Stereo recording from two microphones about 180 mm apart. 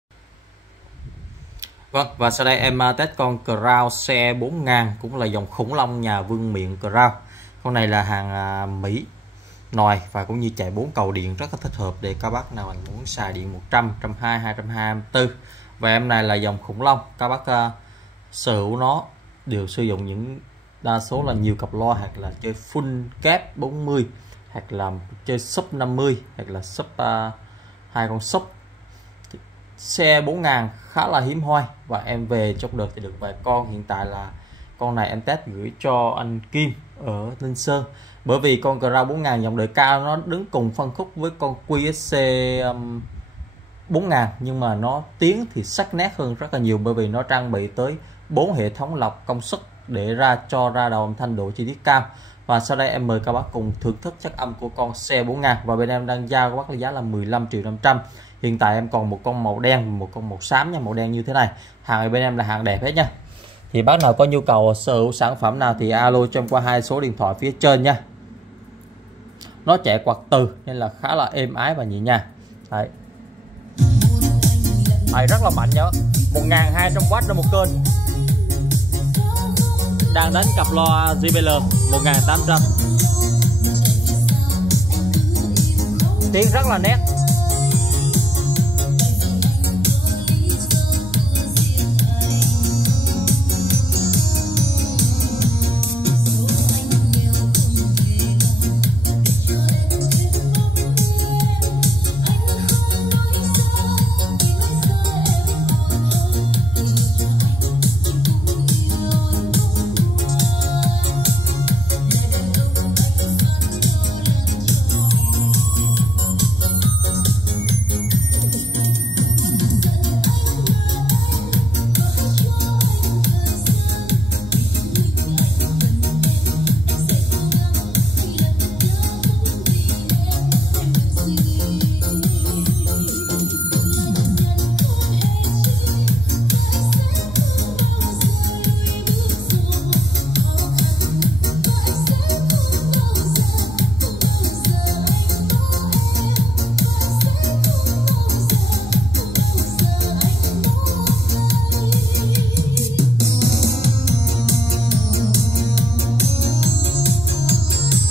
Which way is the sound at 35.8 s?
5° right (ahead or behind).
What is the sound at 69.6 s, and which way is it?
Speech, 20° right (ahead or behind).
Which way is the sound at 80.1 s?
30° right (ahead or behind).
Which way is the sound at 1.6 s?
15° right (ahead or behind).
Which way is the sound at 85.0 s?
20° left (ahead or behind).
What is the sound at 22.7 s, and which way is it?
Speech, 20° right (ahead or behind).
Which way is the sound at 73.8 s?
45° right (ahead or behind).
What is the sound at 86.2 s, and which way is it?
Speech, 15° right (ahead or behind).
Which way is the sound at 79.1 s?
15° left (ahead or behind).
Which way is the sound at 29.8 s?
20° right (ahead or behind).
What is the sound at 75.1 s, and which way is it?
Speech, 15° right (ahead or behind).